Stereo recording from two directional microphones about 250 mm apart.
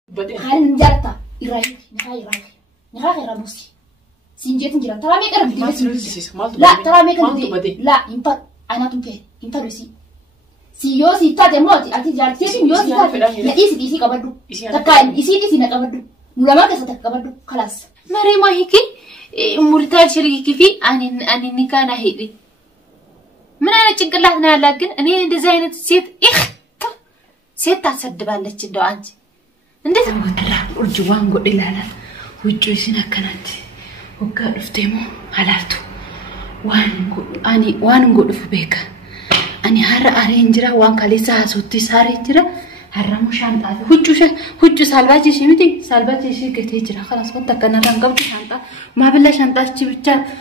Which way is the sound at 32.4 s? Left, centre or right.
Centre.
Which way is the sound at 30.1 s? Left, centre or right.
Centre.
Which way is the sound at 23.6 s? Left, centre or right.
Centre.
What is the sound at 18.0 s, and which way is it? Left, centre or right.
A woman's voice, centre.